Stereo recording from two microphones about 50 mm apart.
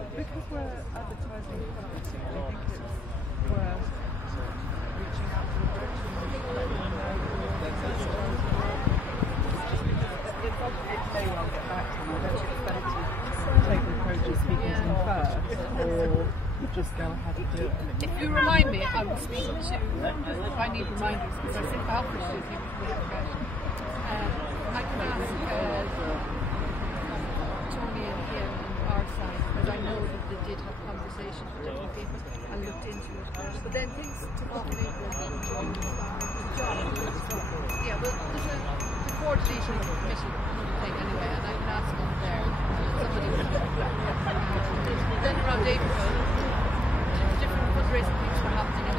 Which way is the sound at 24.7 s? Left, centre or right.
Right.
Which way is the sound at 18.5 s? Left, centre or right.
Centre.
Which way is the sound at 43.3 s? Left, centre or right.
Right.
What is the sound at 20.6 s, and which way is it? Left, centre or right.
Speech, right.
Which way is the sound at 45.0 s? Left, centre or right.
Right.